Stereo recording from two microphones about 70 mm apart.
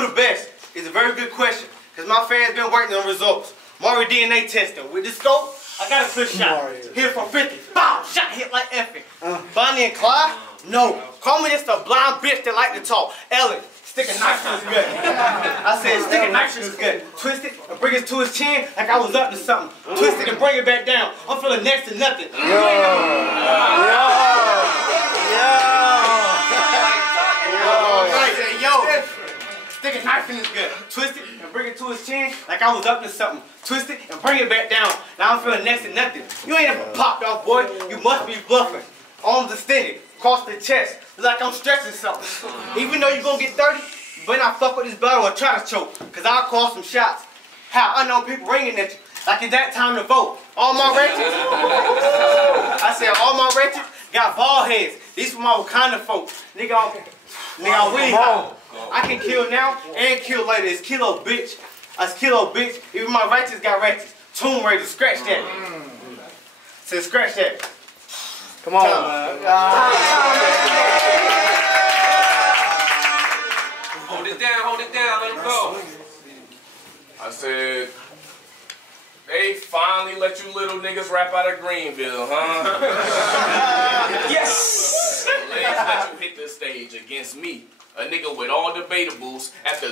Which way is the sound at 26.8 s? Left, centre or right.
Right.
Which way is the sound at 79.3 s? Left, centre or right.
Centre.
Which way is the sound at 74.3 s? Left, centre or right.
Centre.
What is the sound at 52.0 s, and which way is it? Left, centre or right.
Speech, centre.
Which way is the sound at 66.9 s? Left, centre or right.
Centre.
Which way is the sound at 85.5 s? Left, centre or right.
Centre.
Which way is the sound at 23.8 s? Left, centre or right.
Left.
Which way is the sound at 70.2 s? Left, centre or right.
Centre.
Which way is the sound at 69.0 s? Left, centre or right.
Left.